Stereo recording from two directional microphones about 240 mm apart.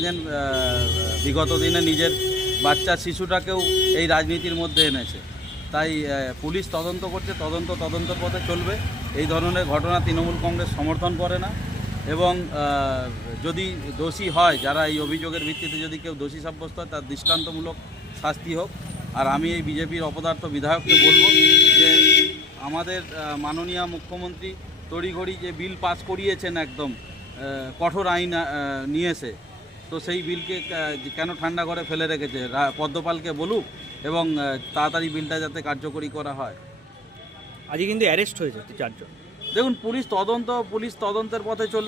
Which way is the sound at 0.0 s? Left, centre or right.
Centre.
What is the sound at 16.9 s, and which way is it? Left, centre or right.
Speech, centre.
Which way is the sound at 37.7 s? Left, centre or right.
Right.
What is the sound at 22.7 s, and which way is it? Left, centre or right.
Speech, centre.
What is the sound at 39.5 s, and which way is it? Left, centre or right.
Speech, centre.